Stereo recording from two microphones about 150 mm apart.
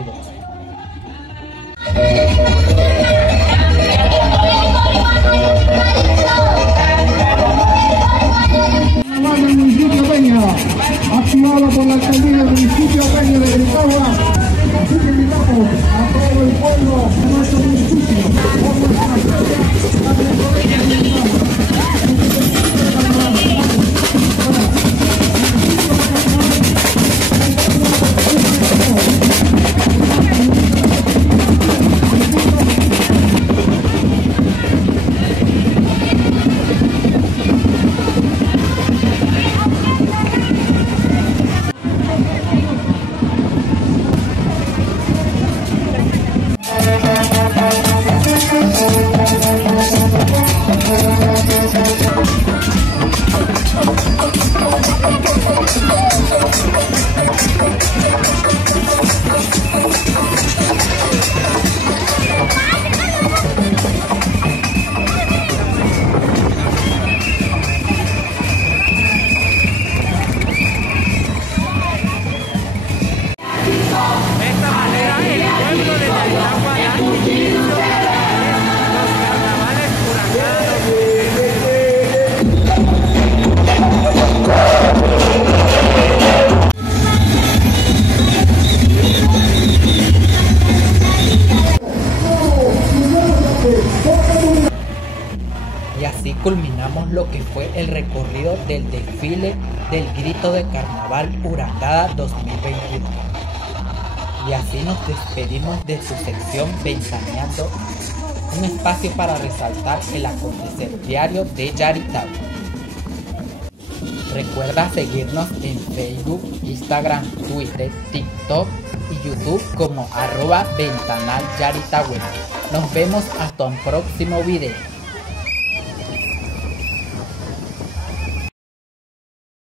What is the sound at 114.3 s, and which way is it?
Speech, 30° left (ahead or behind).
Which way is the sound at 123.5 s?
35° left (ahead or behind).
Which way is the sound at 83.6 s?
20° left (ahead or behind).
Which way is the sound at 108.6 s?
50° left (ahead or behind).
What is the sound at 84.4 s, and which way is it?
Music, 15° left (ahead or behind).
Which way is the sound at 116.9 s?
35° left (ahead or behind).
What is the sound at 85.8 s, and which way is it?
Music, 5° left (ahead or behind).